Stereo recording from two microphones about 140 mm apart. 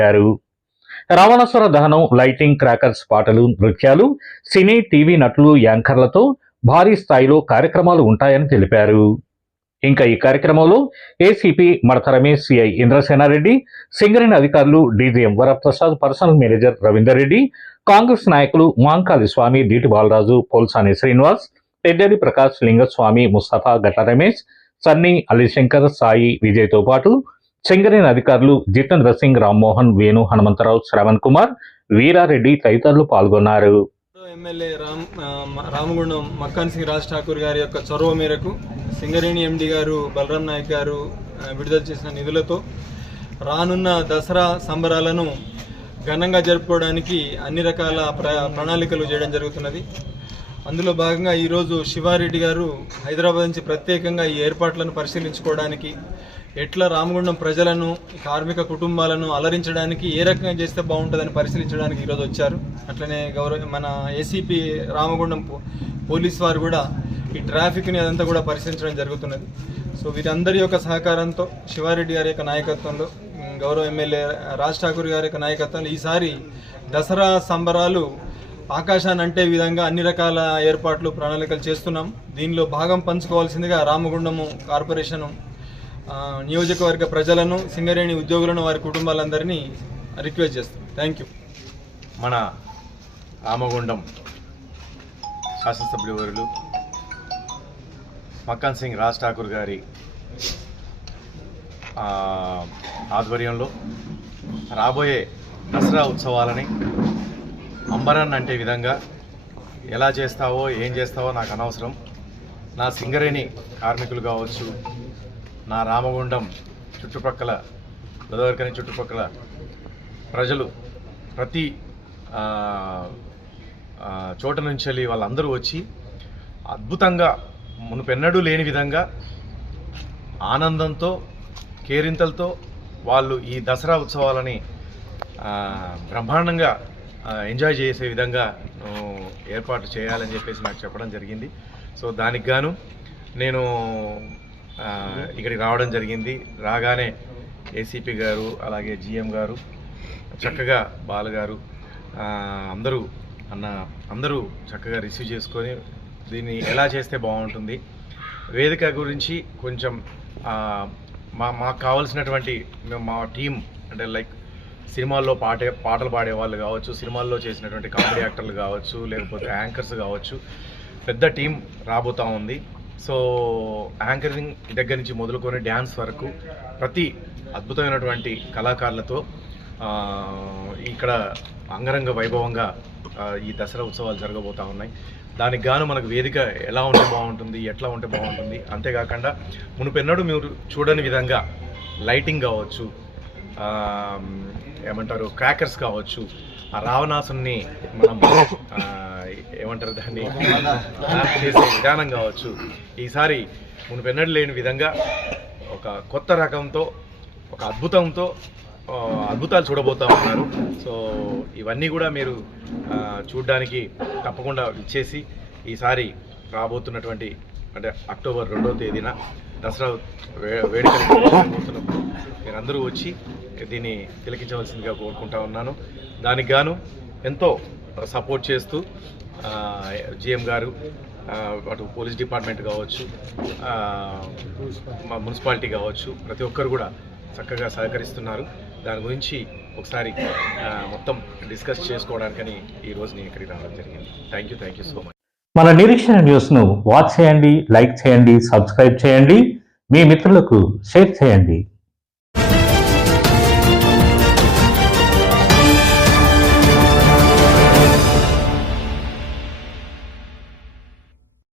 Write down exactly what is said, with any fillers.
రావణాసుర దహనం, lighting, crackers, పాటలు, నృత్యాలు, సినీ, టీవీ నటులు, యాంకర్లతో భారీ స్థాయిలో కార్యక్రమాలు ఉంటాయని తెలిపారు. ఇంకా ఈ కార్యక్రమంలో ఏసీపీ మడత రమేష్, సిఐ ఇంద్రసేనారెడ్డి, సింగరేణి అధికారులు, DGM Varaprasad, personal manager Ravinder Reddy, Congress నాయకులు మాంకాళి స్వామి, డీటి బాలరాజు, పోల్సాని శ్రీనివాస్, పెద్దలి ప్రకాష్, లింగస్వామి, ముస్తఫా, గట్ల రమేష్, సన్నీ, అలీశంకర్, సాయి, విజయ్తో పాటు సింగరేణి అధికారులు జితేంద్ర సింగ్, రామ్మోహన్, వేణు, హనుమంతరావు, శ్రవణ్ కుమార్, వీరారెడ్డి తదితరులు పాల్గొన్నారు. ఎమ్మెల్యే రామ్ రామగుండం మక్కాన్ సింగ్ రాజ్ ఠాకూర్ గారి యొక్క చొరవ మేరకు సింగరేణి ఎండి గారు బలరాం నాయక్ గారు విడుదల చేసిన నిధులతో రానున్న దసరా సంబరాలను ఘనంగా జరుపుకోవడానికి అన్ని రకాల ప్ర ప్రణాళికలు చేయడం జరుగుతున్నది. అందులో భాగంగా ఈరోజు శివారెడ్డి గారు హైదరాబాద్ నుంచి ప్రత్యేకంగా ఈ ఏర్పాట్లను పరిశీలించుకోవడానికి, ఎట్లా రామగుండం ప్రజలను, కార్మిక కుటుంబాలను అలరించడానికి ఏ రకంగా చేస్తే బాగుంటుందని పరిశీలించడానికి ఈరోజు వచ్చారు. అట్లనే గౌరవ మన ఏసీపీ రామగుండం పోలీస్ వారు కూడా ఈ ట్రాఫిక్ని అదంతా కూడా పరిశీలించడం జరుగుతున్నది. సో వీరందరి యొక్క సహకారంతో, శివారెడ్డి గారి యొక్క నాయకత్వంలో, గౌరవ ఎమ్మెల్యే రాజ్ ఠాకూర్ గారి యొక్క నాయకత్వంలో ఈసారి దసరా సంబరాలు ఆకాశాన్ని అంటే విధంగా అన్ని రకాల ఏర్పాట్లు, ప్రణాళికలు చేస్తున్నాం. దీనిలో భాగం పంచుకోవాల్సిందిగా రామగుండము కార్పొరేషను, నియోజకవర్గ ప్రజలను, సింగరేణి ఉద్యోగులను, వారి కుటుంబాలందరినీ రిక్వెస్ట్ చేస్తాం. Thank you. మన రామగుండం శాసనసభ్యులు వర్యులు మక్కాన్ సింగ్ రాజ్ ఠాకూర్ గారి ఆధ్వర్యంలో రాబోయే దసరా ఉత్సవాలని అంబరాన్ని అంటే విధంగా ఎలా చేస్తావో ఏం చేస్తావో నాకు అనవసరం, నా సింగరేణి కార్మికులు కావచ్చు, నా రామగుండం చుట్టుపక్కల గోదావరికని చుట్టుపక్కల ప్రజలు ప్రతి చోట నుంచి వెళ్ళి వాళ్ళందరూ వచ్చి అద్భుతంగా మునుపెన్నడూ లేని విధంగా ఆనందంతో, కేరింతలతో వాళ్ళు ఈ దసరా ఉత్సవాలని బ్రహ్మాండంగా ఎంజాయ్ చేసే విధంగా ఏర్పాటు చేయాలని చెప్పేసి నాకు చెప్పడం జరిగింది. సో దానికి గాను నేను ఇక్కడికి రావడం జరిగింది. రాగానే ఏసీపీ గారు, అలాగే జిఎం గారు, చక్కగా బాలగారు అందరూ అన్న అందరూ చక్కగా రిసీవ్ చేసుకొని దీన్ని ఎలా చేస్తే బాగుంటుంది, వేదిక గురించి కొంచెం మా మాకు కావాల్సినటువంటి మా టీం అంటే లైక్ సినిమాల్లో పాటే పాటలు పాడే వాళ్ళు కావచ్చు, సినిమాల్లో చేసినటువంటి కామెడీ యాక్టర్లు కావచ్చు, లేకపోతే యాంకర్స్ కావచ్చు, పెద్ద టీం రాబోతూ ఉంది. సో యాంకరింగ్ దగ్గర నుంచి మొదలుకొని డ్యాన్స్ వరకు ప్రతి అద్భుతమైనటువంటి కళాకారులతో ఇక్కడ అంగరంగ వైభవంగా ఈ దసరా ఉత్సవాలు జరగబోతూ ఉన్నాయి. దానికి గాను మనకు వేదిక ఎలా ఉంటే బాగుంటుంది, ఎట్లా ఉంటే బాగుంటుంది, అంతేకాకుండా మునుపెన్నడూ మీరు చూడని విధంగా లైటింగ్ కావచ్చు, ఏమంటారు క్రాకర్స్ కావచ్చు, ఆ రావణాసుని మనం ఏమంటారు దాన్ని చేసే విధానం కావచ్చు, ఈసారి మునుపెన్నడూ లేని విధంగా ఒక కొత్త రకంతో, ఒక అద్భుతంతో అద్భుతాలు చూడబోతూ ఉన్నారు. సో ఇవన్నీ కూడా మీరు చూడడానికి తప్పకుండా ఇచ్చేసి ఈసారి రాబోతున్నటువంటి అంటే అక్టోబర్ రెండవ తేదీన దసరా వేడుకలు రాబోతున్నప్పుడు మీరందరూ వచ్చి దీన్ని తిలకించవలసిందిగా కోరుకుంటా ఉన్నాను. దానికి గాను ఎంతో సపోర్ట్ చేస్తూ జిఎం గారు, అటు పోలీస్ డిపార్ట్మెంట్ కావచ్చు, మున్సిపాలిటీ కావచ్చు, ప్రతి ఒక్కరు కూడా చక్కగా సహకరిస్తున్నారు. దాని గురించి ఒకసారి మొత్తం డిస్కస్ చేసుకోవడానికని ఈ రోజు నేను ఇక్కడికి రావడం జరిగింది. Thank you thank you so much. మన నిరీక్షణ న్యూస్ను వాచ్ చేయండి, లైక్ చేయండి, సబ్స్క్రైబ్ చేయండి, మీ మిత్రులకు షేర్ చేయండి.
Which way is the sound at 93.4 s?
Centre (ahead or behind).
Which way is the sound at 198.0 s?
60° right (ahead or behind).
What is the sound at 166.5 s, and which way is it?
Speech, 5° left (ahead or behind).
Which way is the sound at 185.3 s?
10° left (ahead or behind).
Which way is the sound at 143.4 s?
5° left (ahead or behind).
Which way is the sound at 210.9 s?
5° left (ahead or behind).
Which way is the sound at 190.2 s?
5° left (ahead or behind).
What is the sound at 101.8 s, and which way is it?
Speech, centre (ahead or behind).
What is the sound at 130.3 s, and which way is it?
A man's voice, 5° left (ahead or behind).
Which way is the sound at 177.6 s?
10° left (ahead or behind).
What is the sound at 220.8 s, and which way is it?
Speech, 55° right (ahead or behind).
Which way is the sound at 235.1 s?
5° left (ahead or behind).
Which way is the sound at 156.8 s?
5° left (ahead or behind).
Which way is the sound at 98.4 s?
5° left (ahead or behind).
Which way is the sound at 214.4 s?
5° left (ahead or behind).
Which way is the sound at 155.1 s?
10° left (ahead or behind).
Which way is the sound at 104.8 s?
Centre (ahead or behind).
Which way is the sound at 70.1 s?
Centre (ahead or behind).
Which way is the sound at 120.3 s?
Centre (ahead or behind).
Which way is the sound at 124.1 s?
5° left (ahead or behind).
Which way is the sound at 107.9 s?
Centre (ahead or behind).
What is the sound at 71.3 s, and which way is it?
A man's voice, 5° right (ahead or behind).